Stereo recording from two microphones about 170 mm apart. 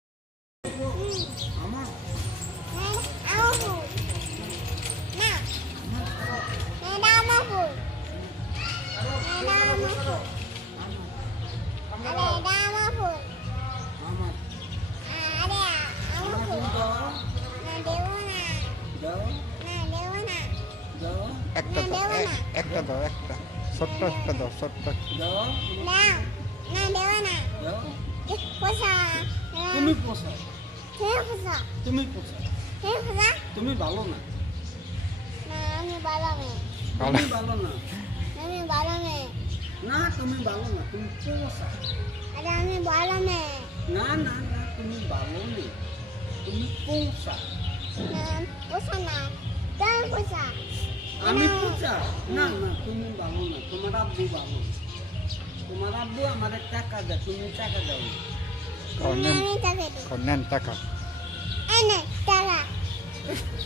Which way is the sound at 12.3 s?
25° right (ahead or behind).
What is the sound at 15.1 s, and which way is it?
Child singing, 35° right (ahead or behind).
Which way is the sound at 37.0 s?
Centre (ahead or behind).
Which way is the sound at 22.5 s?
20° left (ahead or behind).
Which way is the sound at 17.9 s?
35° right (ahead or behind).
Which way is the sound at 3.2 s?
30° right (ahead or behind).